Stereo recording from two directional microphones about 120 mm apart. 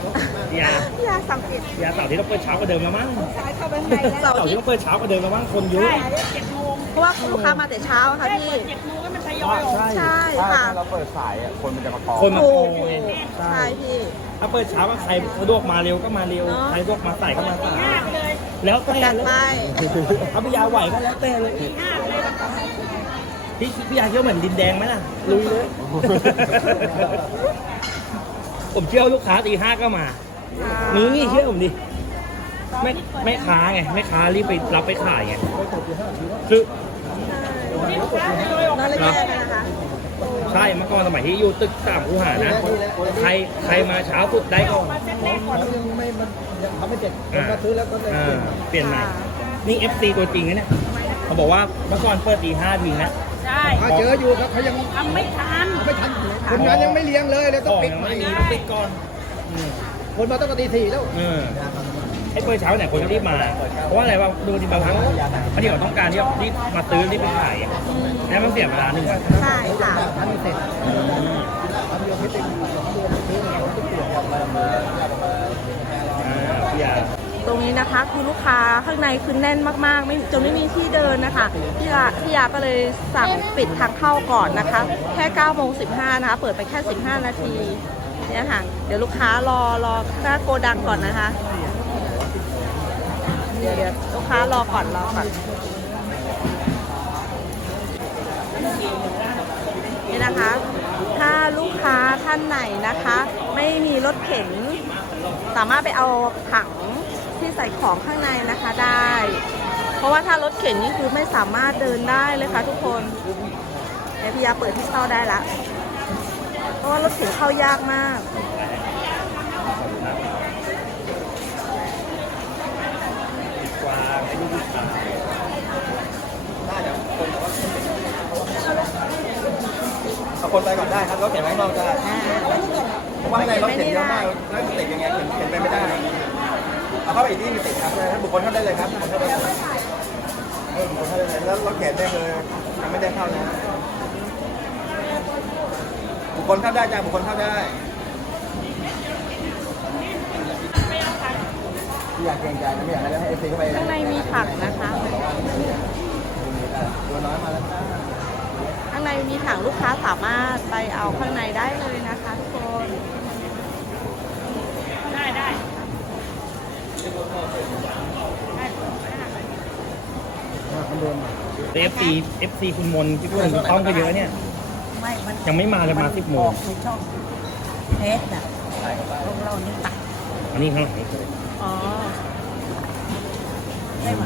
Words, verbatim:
ยายาสั่งปิดยาเสาร์ที่ต้องเปิดเช้ากว่าเดิมแล้วมั้งเสาร์ที่ต้องเปิดเช้ากว่าเดิมแล้วมั้งคนเยอะเจ็ดโมงเพราะว่าลูกค้ามาแต่เช้าค่ะพี่เจ็ดโมงก็มันทยอยออกใช่ค่ะเราเปิดสายคนมันจะมาคอคนมาโกงใช่พี่ถ้าเปิดเช้าว่าใครสะดวกมาเร็วก็มาเร็วใครสะดวกมาสายก็มาสายแล้วแต่เลยเอาพี่ยาไหวก็แล้วแต่เลยพี่พี่ยาเที่ยวเหมือนดินแดงไหมล่ะลุยเลยผมเที่ยวลูกค้าตีห้าก็มานี่นี่เชื่อผมดิไม่ไม่ค้าไงไม่ค้ารีบไปรับไปขายไงคือใช่เมื่อก่อนสมัยที่อยู่ตึกสามคูหานะใครใครมาเช้าสุดได้ก็ไม่เขาไม่เจ็บก็ซื้อแล้วก็เลยเปลี่ยนใหม่นี่ เอฟ ซี ตัวจริงนะเนี่ยเขาบอกว่าเมื่อก่อนเปิดตีห้าทีนะใช่เจออยู่ครับเขายังทำไม่ทันไม่ทันคนงานยังไม่เลี้ยงเลยเลยต้องปิดใหม่ปิดก่อนคนมาต้องตีสี่แล้วไอ้เปิดเช้าเนี่ยคนรีบมาเพราะว่าอะไรว่าดูดิบางครั้งพอดีเราต้องการที่รีบมาซื้อรีบไปขายแล้วมันเสียเวลาหนึ่งวันใช่ค่ะทันเสร็จตรงนี้นะคะคือลูกค้าข้างในคือแน่นมากๆไม่จนไม่มีที่เดินนะคะพี่ยาพี่ยาก็เลยสั่งปิดทางเข้าก่อนนะคะแค่เก้าโมงสิบห้านะคะเปิดไปแค่สิบห้านาทีเนี่ยค่ะเดี๋ยวลูกค้ารอรอหน้าโกดังก่อนนะคะเดี๋ยวเดี๋ยวลูกค้ารอก่อนรอก่อนนี่นะคะถ้าลูกค้าท่านไหนนะคะไม่มีรถเข็นสามารถไปเอาถังที่ใส่ของข้างในนะคะได้เพราะว่าถ้ารถเข็นนี่คือไม่สามารถเดินได้เลยค่ะทุกคนเดี๋ยวพี่ยาเปิดที่เข้าได้ละเพราะว่ารถเข็นเข้ายากมากเอาคนไปก่อนได้ครับรถเข็นไว้นอกได้เพราะว่าในรถเข็นเยอะมากแล้วติดยังไงเข็นเข็นไปไม่ได้เอาเข้าไปอีกที่มีติดครับเลยบุคคลเข้าได้เลยครับบุคคลเข้าได้เลยเออบุคคลเข้าได้เลยแล้วรถเข็นได้เลยยังไม่ได้เข้านะบุคคลเข้าได้จ้าบุคคลเข้าได้อยากเกรงใจไม่อยากให้เอฟซีเข้าไปข้างในมีผักนะคะตัวน้อยมาแล้วข้างในมีถังลูกค้าสามารถไปเอาข้างในได้เลยนะคะทุกคนได้ได้เอฟซีเอฟซีคุณมนที่คุณต้องก็เยอะเนี่ยยังไม่มาเลยมาสิบโมงเทสอะลงเรานี่ตัดอันนี้ข้างหลังนี่เลยอ๋อ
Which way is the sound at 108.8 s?
10° left (ahead or behind).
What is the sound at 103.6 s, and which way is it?
Speech, 20° left (ahead or behind).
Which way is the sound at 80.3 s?
30° left (ahead or behind).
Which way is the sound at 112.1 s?
10° left (ahead or behind).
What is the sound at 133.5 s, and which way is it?
Speech, 10° left (ahead or behind).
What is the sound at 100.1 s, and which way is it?
Speech, 10° left (ahead or behind).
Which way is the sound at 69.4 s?
25° left (ahead or behind).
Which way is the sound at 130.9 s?
Centre (ahead or behind).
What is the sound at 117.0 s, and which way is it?
Speech, 25° left (ahead or behind).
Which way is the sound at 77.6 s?
15° left (ahead or behind).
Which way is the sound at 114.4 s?
20° left (ahead or behind).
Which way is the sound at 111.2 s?
25° left (ahead or behind).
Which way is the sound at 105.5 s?
5° left (ahead or behind).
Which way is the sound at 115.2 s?
20° left (ahead or behind).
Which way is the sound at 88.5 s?
5° left (ahead or behind).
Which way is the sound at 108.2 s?
25° left (ahead or behind).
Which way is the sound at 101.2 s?
20° left (ahead or behind).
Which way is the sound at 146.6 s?
10° right (ahead or behind).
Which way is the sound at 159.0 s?
Centre (ahead or behind).